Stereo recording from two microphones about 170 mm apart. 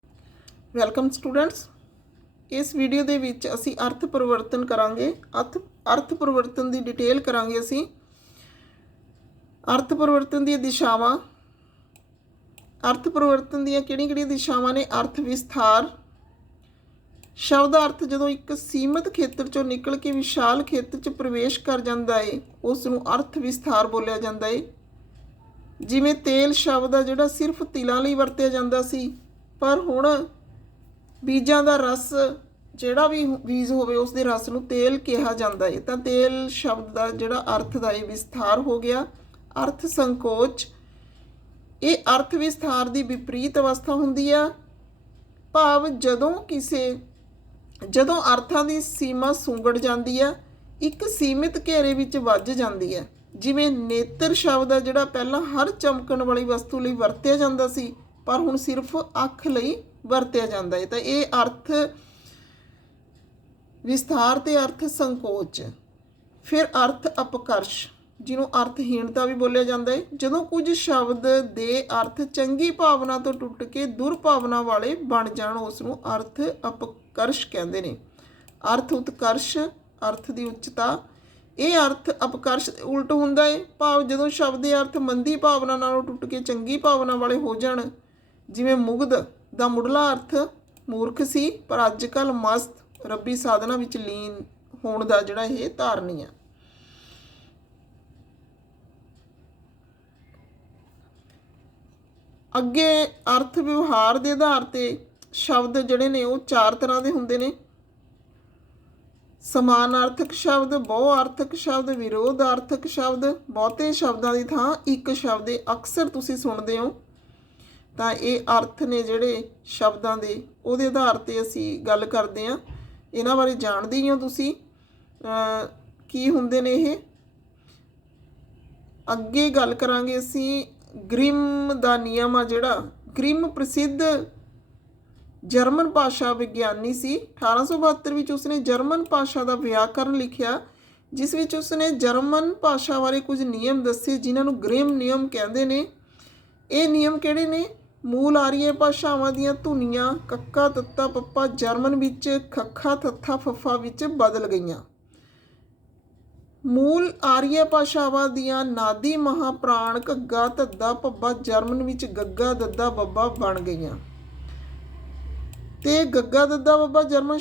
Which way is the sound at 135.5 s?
10° left (ahead or behind).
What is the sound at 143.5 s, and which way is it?
Speech, 15° left (ahead or behind).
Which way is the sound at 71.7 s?
10° left (ahead or behind).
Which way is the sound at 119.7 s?
15° left (ahead or behind).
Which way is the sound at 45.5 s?
5° left (ahead or behind).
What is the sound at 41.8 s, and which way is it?
Speech, 10° left (ahead or behind).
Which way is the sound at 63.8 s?
25° left (ahead or behind).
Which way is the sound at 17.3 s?
5° left (ahead or behind).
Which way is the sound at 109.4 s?
10° left (ahead or behind).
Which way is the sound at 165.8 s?
15° left (ahead or behind).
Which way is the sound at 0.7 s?
5° left (ahead or behind).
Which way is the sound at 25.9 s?
5° left (ahead or behind).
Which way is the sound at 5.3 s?
20° left (ahead or behind).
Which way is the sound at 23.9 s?
5° left (ahead or behind).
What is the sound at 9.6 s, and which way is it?
A woman's voice, 5° left (ahead or behind).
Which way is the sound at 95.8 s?
5° left (ahead or behind).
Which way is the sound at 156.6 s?
15° left (ahead or behind).